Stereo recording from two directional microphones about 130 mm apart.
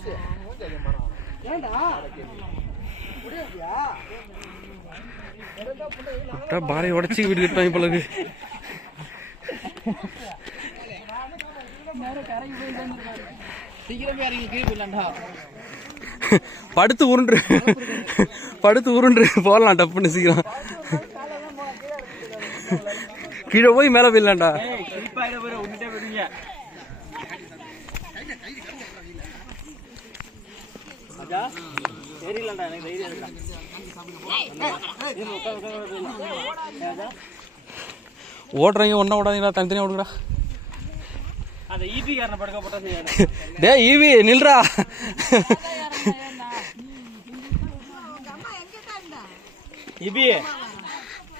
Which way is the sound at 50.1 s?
50° right (ahead or behind).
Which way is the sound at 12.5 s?
20° right (ahead or behind).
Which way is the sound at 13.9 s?
90° right.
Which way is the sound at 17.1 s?
15° left (ahead or behind).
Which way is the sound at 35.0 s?
20° left (ahead or behind).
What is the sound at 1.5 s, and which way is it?
Speech, 55° left (ahead or behind).